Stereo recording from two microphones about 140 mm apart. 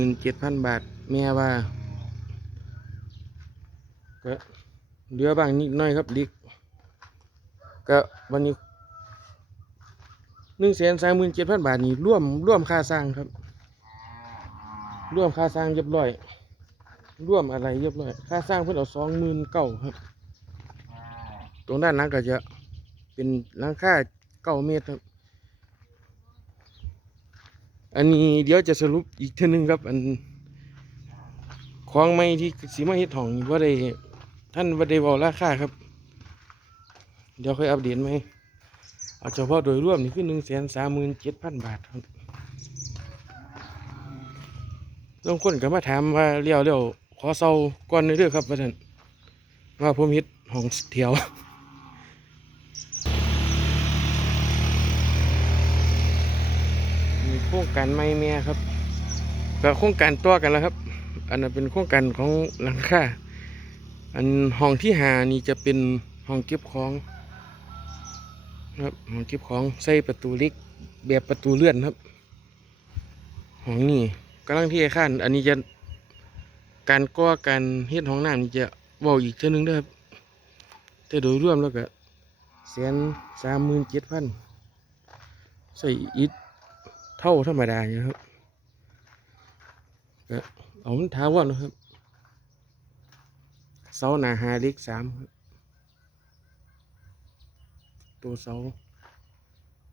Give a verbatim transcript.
เจ็ดพันบาทแม่ว่าก็เหลือบางนิดหน่อยครับลิกก็วันนี้หนึ่งแสนสามหมื่นเจ็ดพันบาทนี่ร่วมร่วมค่าสร้างครับร่วมค่าสร้างเรียบร้อยร่วมอะไรเรียบร้อยค่าสร้างเพิ่นเอาสองหมื่นเก้าครับตรงด้านหลังก็จะเป็นหลังคาเก้าเมตรครับอันนี้เดี๋ยวจะสรุปอีกทีนึงครับอันของไม้ที่สีมาเฮ็ดห้องว่าได้ท่านว่าได้บอกราคาครับเดี๋ยวค่อยอัปเดตไหมเอาเฉพาะโดยรวมนี่คือหนึ่งแสนสามหมื่นเจ็ดพันบาทครับบางคนก็มาถามว่าเลี้ยวเลี้ยวขอเซาก่อนเรื่อยๆครับว่าท่านว่าผมเฮ็ดห้องเถียวมีโครงการไม้แม่ครับก็โครงการตัวกันแล้วครับอันนั้นเป็นโครงการของหลังคาอันห้องที่หานี่จะเป็นห้องเก็บของครับห้องเก็บของใส่ประตูเล็กแบบประตูเลื่อนครับห้องนี้กำลังที่อาคารอันนี้จะการก่อการเฮ็ดห้องน้ำนี่จะเว้าอีกเท่านึงด้วยครับแต่โดยรวมแล้วก็แสนสามหมื่นเจ็ดพันใส่อิฐเท่าธรรมดาเนี่ยครับก็เอามันท้าวอนนะครับเสาหนาหาเล็กสามตัวเสา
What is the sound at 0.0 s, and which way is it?
Speech, 15° right (ahead or behind).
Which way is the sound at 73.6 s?
Centre (ahead or behind).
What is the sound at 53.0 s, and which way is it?
Vehicle, 40° left (ahead or behind).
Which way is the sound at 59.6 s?
5° left (ahead or behind).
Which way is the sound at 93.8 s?
25° right (ahead or behind).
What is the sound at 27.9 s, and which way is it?
Speech, 30° right (ahead or behind).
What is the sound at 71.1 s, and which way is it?
Speech, 40° right (ahead or behind).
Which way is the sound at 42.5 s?
45° left (ahead or behind).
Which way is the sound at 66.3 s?
10° left (ahead or behind).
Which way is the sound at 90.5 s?
50° right (ahead or behind).